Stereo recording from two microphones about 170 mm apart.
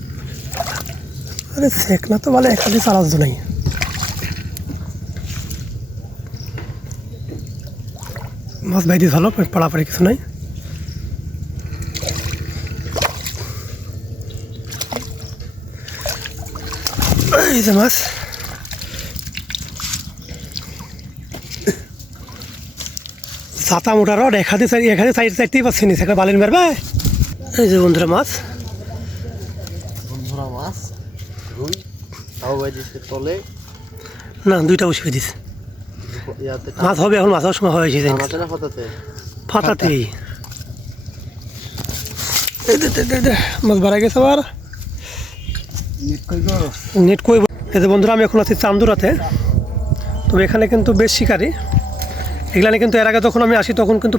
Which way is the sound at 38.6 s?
30° right (ahead or behind).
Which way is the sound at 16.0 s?
15° right (ahead or behind).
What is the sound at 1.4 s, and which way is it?
Speech, 15° right (ahead or behind).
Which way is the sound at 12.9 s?
20° right (ahead or behind).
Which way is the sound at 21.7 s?
70° left (ahead or behind).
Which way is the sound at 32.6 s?
25° right (ahead or behind).